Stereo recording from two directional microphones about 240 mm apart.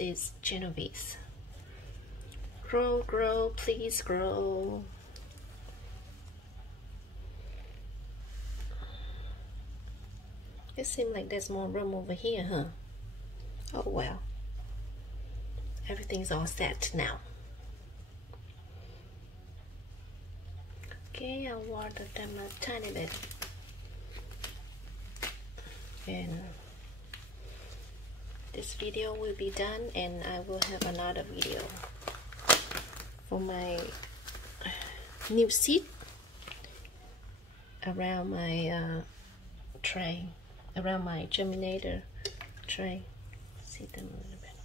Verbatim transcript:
is Genovese. Grow, grow, please grow. It seems like there's more room over here, huh? Oh well. Everything's all set now. Okay, I'll water them a tiny bit. And this video will be done, and I will have another video for my new seat around my uh, tray, around my germinator tray. See them a little bit.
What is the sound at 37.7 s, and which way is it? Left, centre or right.
Speech, left.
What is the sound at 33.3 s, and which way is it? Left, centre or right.
Speech, left.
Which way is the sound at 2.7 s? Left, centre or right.
Left.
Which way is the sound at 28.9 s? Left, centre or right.
Left.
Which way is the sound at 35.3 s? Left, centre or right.
Left.